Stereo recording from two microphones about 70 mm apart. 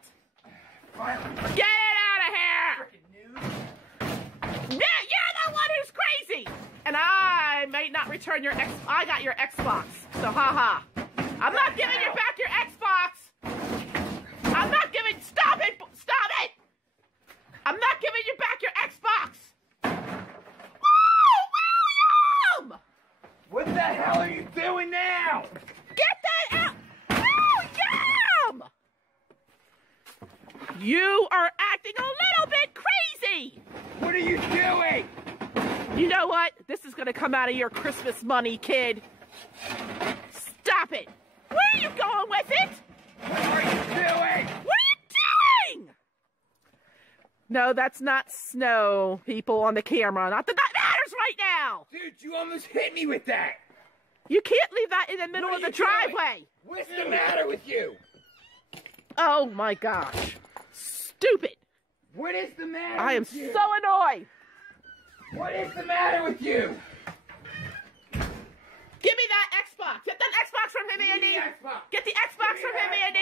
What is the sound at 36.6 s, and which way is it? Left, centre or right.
Speech, left.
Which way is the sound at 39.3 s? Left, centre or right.
Right.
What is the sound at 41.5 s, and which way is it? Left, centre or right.
Speech, left.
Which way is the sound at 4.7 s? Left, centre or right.
Centre.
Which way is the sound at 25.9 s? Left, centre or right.
Left.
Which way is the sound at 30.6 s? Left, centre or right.
Centre.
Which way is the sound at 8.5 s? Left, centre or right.
Left.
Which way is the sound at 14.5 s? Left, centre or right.
Centre.